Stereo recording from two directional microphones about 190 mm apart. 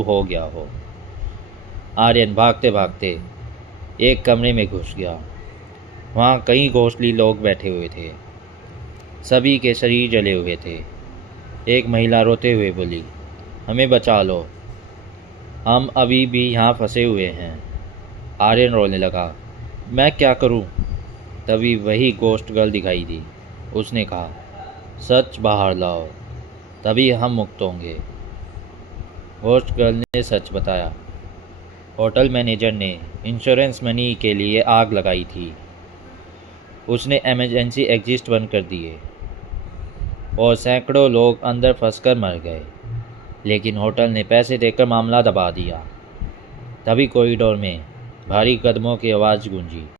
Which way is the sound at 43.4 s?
45° right (ahead or behind).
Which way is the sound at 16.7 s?
45° right (ahead or behind).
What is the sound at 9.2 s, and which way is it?
Speech, 45° right (ahead or behind).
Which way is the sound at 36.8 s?
40° right (ahead or behind).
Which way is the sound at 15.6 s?
45° right (ahead or behind).